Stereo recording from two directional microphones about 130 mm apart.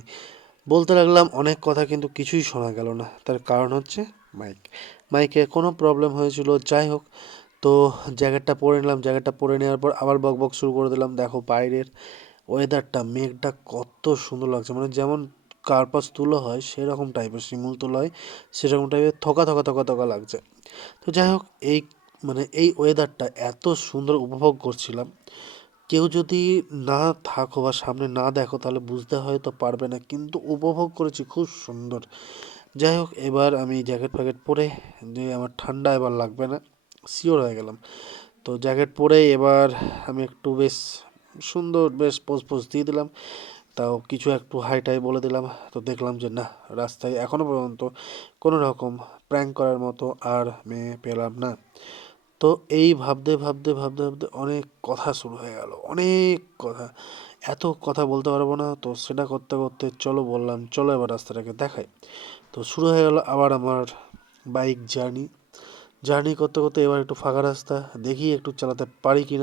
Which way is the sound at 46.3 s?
45° right (ahead or behind).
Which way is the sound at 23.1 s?
45° right (ahead or behind).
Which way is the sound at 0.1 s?
45° right (ahead or behind).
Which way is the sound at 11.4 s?
60° right (ahead or behind).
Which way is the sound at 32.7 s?
55° right (ahead or behind).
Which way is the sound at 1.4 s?
50° right (ahead or behind).